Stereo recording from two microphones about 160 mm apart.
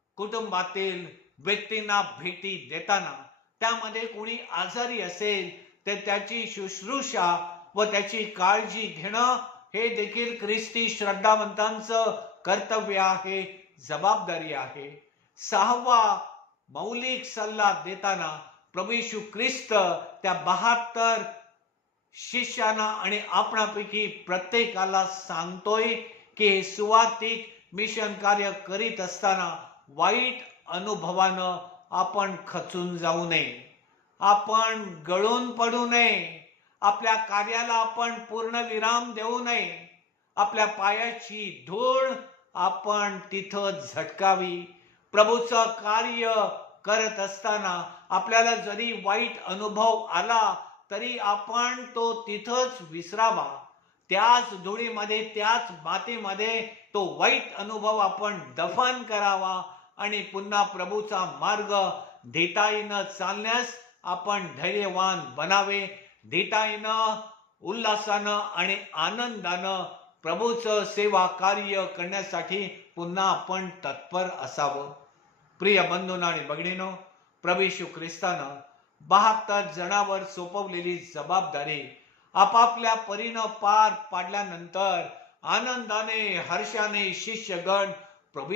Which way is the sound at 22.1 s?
20° left (ahead or behind).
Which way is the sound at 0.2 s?
15° left (ahead or behind).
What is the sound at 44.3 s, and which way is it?
A man's voice, 15° left (ahead or behind).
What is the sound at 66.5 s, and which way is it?
A man's voice, 15° left (ahead or behind).